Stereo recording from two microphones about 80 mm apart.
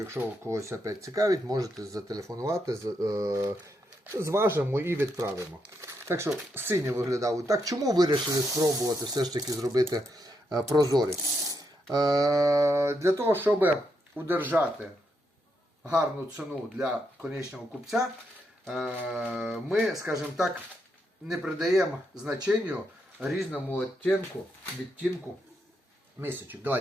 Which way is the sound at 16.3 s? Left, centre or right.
Centre.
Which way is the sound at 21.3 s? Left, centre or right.
Centre.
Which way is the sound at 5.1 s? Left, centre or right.
Right.